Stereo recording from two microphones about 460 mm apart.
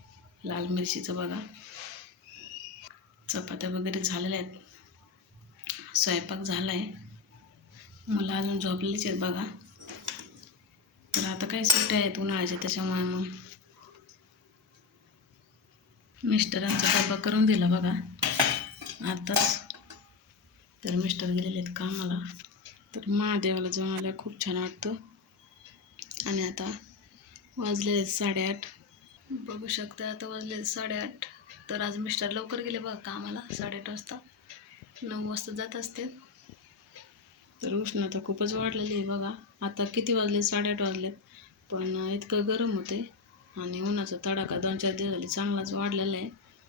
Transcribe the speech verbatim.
लाल मिरचीचं बघा. चपात्या वगैरे झालेल्या आहेत, स्वयंपाक झाला आहे. मला अजून झोपलेलीच आहेत बघा. तर आता काय सुट्ट्या आहेत उन्हाळ्याच्या, त्याच्यामुळे मग मिस्टरांचा डबा करून दिला बघा आताच. तर मिस्टर गेलेले आहेत कामाला. तर महादेवाला जाऊन आल्या खूप छान वाटतं. आणि आता वाजले आहेत साडेआठ, बघू शकता आता वाजले साडेआठ. तर आज मिस्टर लवकर गेले बघा कामाला, साडेआठ वाजता. नऊ वाजता जात असते. तर उष्णता खूपच वाढलेली आहे बघा. आता किती वाजले, साडेआठ वाजलेत, पण इतकं गरम होते. आणि उन्हाचा तडाखा दोन चार दिवस झाले चांगलाच वाढलेला आहे.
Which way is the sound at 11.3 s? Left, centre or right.
Right.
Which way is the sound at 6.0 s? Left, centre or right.
Right.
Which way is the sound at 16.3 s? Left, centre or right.
Right.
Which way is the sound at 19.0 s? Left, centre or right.
Right.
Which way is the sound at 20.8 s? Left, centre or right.
Right.